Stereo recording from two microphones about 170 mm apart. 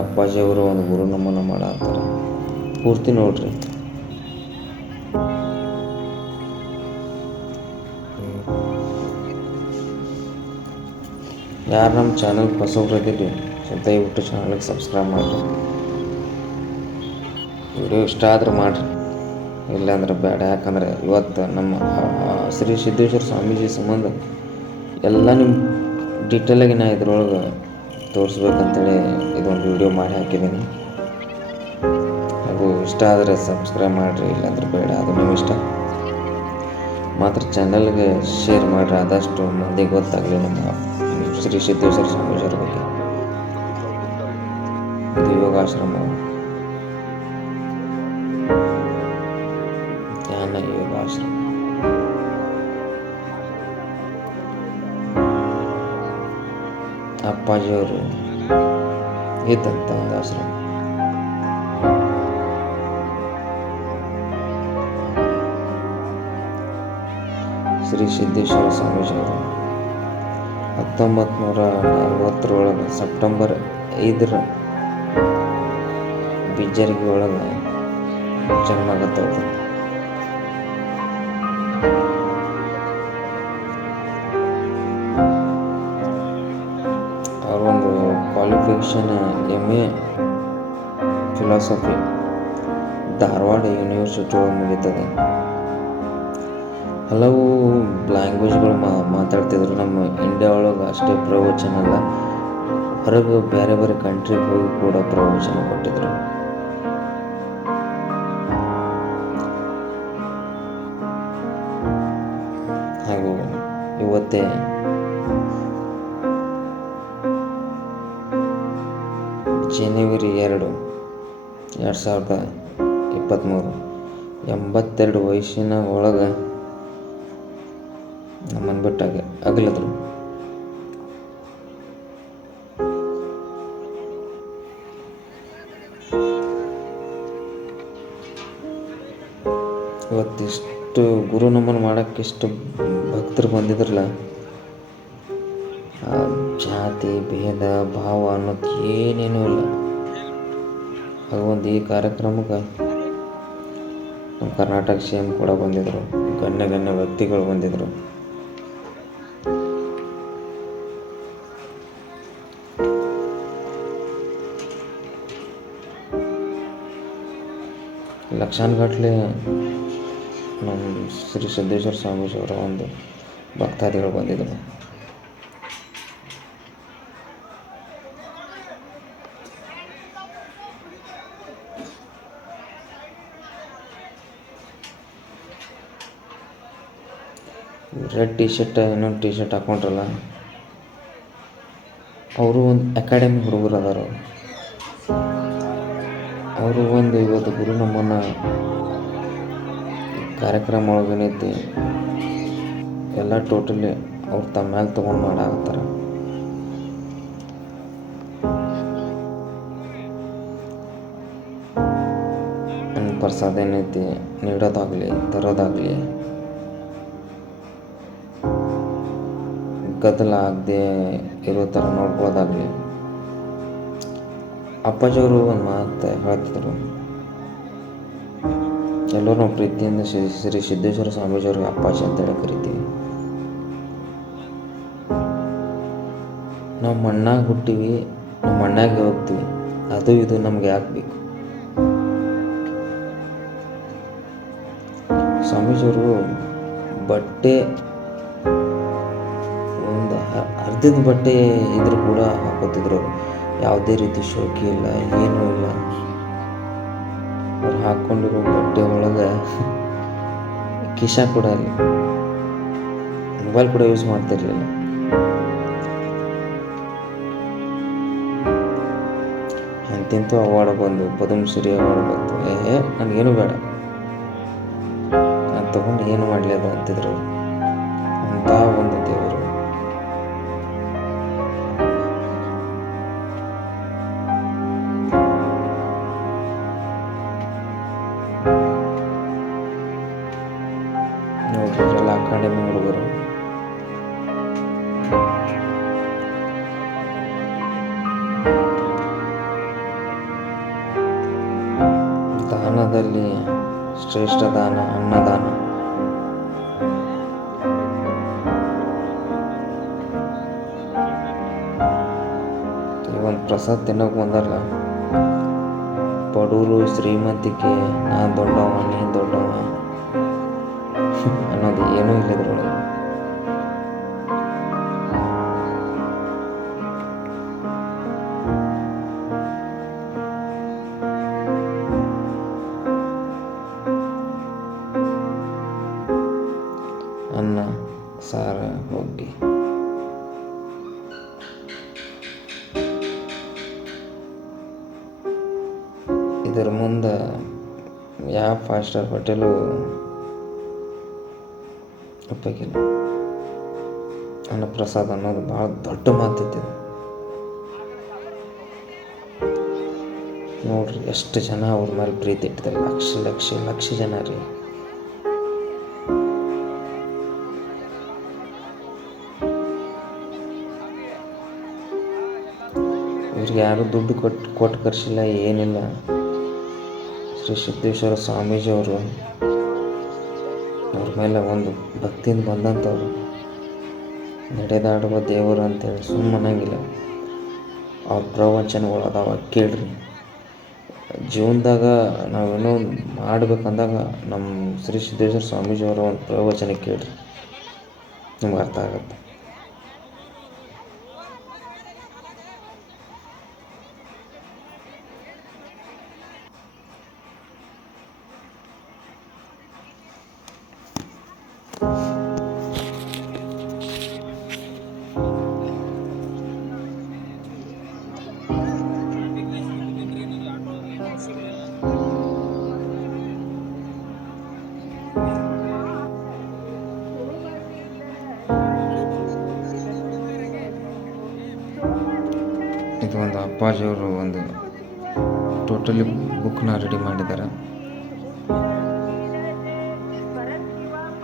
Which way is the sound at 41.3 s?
25° left (ahead or behind).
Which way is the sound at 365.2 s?
Centre (ahead or behind).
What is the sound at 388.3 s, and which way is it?
Speech, 20° left (ahead or behind).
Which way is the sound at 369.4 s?
5° left (ahead or behind).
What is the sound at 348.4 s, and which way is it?
Speech, 20° left (ahead or behind).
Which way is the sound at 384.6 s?
20° left (ahead or behind).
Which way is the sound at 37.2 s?
25° left (ahead or behind).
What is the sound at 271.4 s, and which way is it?
Speech, 20° left (ahead or behind).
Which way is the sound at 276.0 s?
20° left (ahead or behind).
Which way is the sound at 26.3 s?
25° left (ahead or behind).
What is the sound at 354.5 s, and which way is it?
Speech, 20° left (ahead or behind).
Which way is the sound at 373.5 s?
25° left (ahead or behind).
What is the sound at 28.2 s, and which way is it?
Speech, 25° left (ahead or behind).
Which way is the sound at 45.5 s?
20° left (ahead or behind).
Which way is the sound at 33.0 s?
20° left (ahead or behind).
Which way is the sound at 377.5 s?
20° left (ahead or behind).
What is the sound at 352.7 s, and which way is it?
Music, centre (ahead or behind).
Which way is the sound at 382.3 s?
20° left (ahead or behind).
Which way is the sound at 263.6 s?
20° left (ahead or behind).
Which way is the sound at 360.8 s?
20° left (ahead or behind).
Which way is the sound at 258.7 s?
20° left (ahead or behind).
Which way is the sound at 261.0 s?
20° left (ahead or behind).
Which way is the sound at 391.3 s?
20° left (ahead or behind).